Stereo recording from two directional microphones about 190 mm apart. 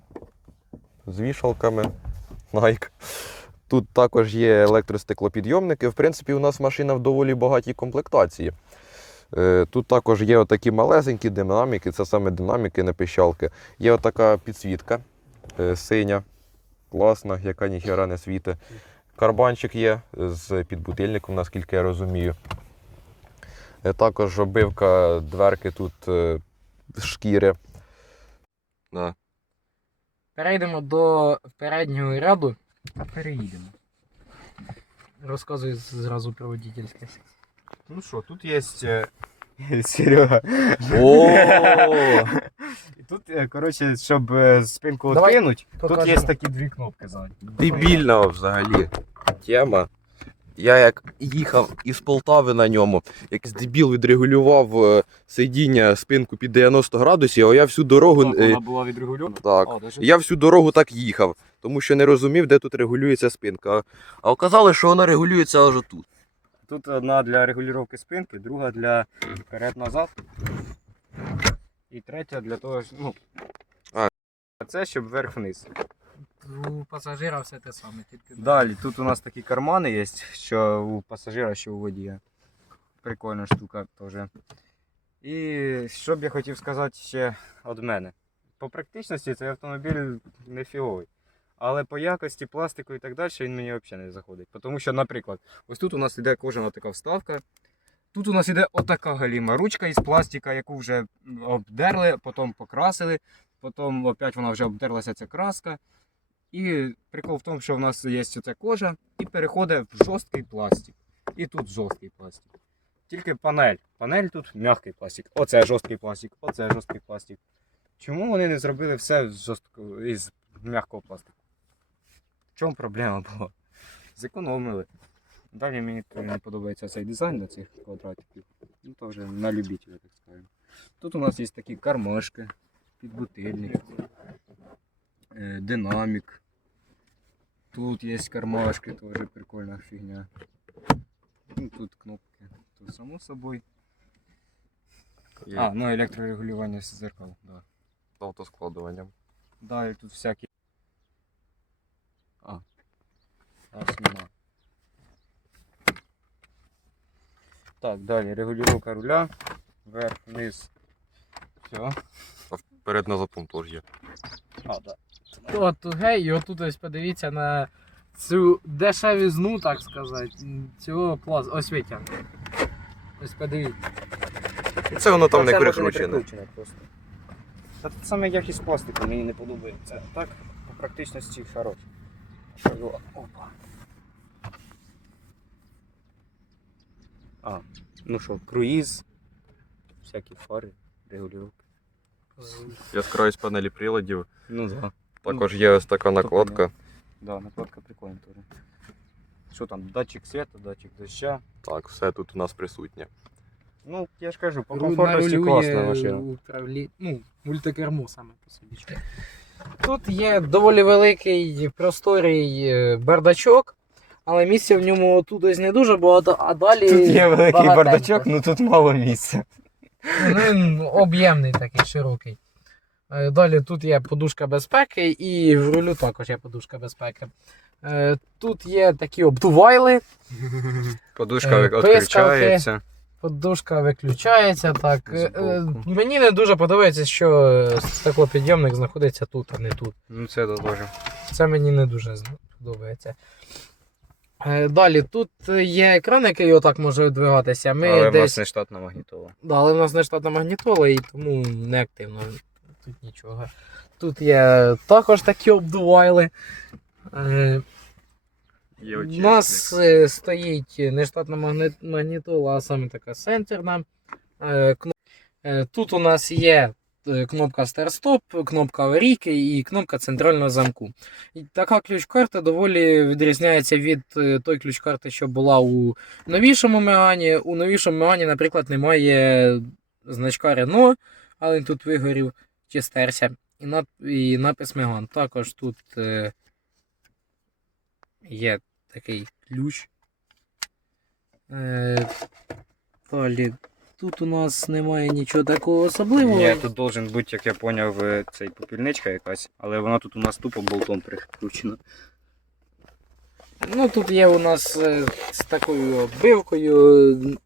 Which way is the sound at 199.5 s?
10° right (ahead or behind).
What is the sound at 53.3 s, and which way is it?
Speech, 15° right (ahead or behind).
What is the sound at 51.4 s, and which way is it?
Speech, 30° right (ahead or behind).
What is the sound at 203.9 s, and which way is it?
Speech, 15° right (ahead or behind).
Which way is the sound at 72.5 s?
10° left (ahead or behind).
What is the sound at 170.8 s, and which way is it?
Speech, 20° right (ahead or behind).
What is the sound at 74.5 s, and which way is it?
Speech, 5° right (ahead or behind).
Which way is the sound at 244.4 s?
35° right (ahead or behind).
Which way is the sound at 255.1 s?
45° right (ahead or behind).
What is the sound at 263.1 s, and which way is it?
Speech, 25° right (ahead or behind).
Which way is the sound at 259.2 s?
50° right (ahead or behind).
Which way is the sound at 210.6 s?
20° right (ahead or behind).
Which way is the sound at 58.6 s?
10° right (ahead or behind).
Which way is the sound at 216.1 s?
30° right (ahead or behind).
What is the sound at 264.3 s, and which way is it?
Speech, 40° right (ahead or behind).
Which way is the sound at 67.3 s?
20° right (ahead or behind).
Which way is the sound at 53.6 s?
30° right (ahead or behind).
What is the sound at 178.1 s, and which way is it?
Speech, 30° right (ahead or behind).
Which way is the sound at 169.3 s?
15° right (ahead or behind).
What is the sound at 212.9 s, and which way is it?
Speech, 40° right (ahead or behind).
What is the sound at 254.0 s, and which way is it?
Speech, 20° right (ahead or behind).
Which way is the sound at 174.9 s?
Centre (ahead or behind).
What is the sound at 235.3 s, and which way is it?
Speech, 35° right (ahead or behind).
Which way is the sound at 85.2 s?
15° right (ahead or behind).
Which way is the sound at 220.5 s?
35° right (ahead or behind).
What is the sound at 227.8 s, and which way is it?
Speech, 40° right (ahead or behind).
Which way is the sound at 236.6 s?
40° right (ahead or behind).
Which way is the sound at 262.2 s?
55° right (ahead or behind).